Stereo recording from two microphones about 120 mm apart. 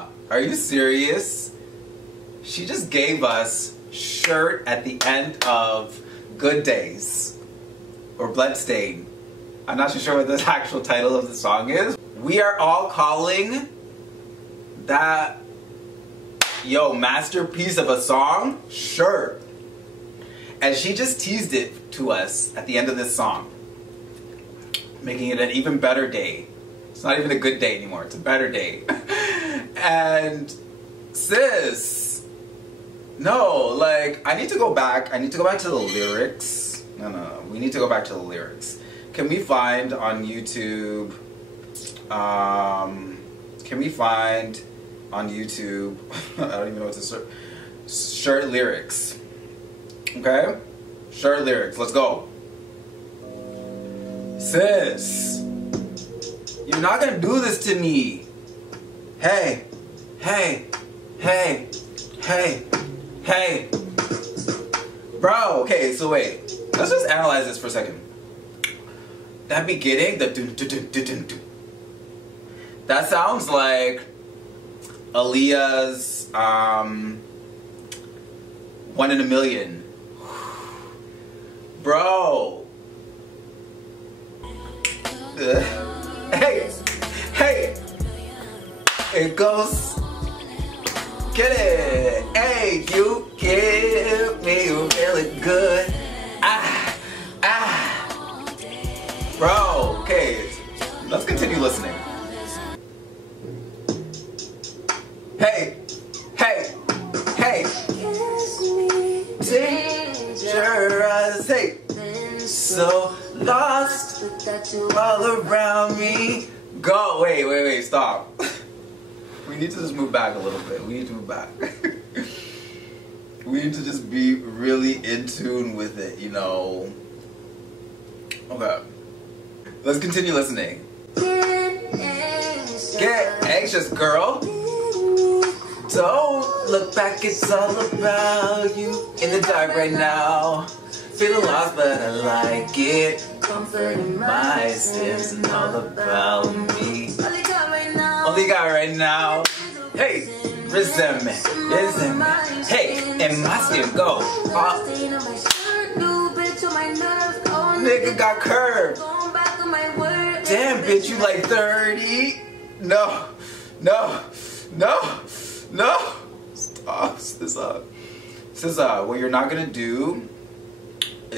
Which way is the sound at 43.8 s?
Centre (ahead or behind).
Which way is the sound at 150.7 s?
Centre (ahead or behind).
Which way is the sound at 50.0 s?
Centre (ahead or behind).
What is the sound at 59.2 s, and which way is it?
A man's voice, centre (ahead or behind).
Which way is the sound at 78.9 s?
Centre (ahead or behind).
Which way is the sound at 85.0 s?
Centre (ahead or behind).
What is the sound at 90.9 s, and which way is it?
Speech, centre (ahead or behind).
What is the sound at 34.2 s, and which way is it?
Speech, centre (ahead or behind).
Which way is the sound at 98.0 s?
Centre (ahead or behind).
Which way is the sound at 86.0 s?
Centre (ahead or behind).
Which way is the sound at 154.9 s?
40° right (ahead or behind).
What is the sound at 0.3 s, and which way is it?
Speech, centre (ahead or behind).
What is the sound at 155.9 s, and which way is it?
Music, 40° right (ahead or behind).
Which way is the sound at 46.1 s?
Centre (ahead or behind).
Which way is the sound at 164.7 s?
Centre (ahead or behind).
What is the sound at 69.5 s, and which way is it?
Speech, centre (ahead or behind).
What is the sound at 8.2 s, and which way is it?
Speech, centre (ahead or behind).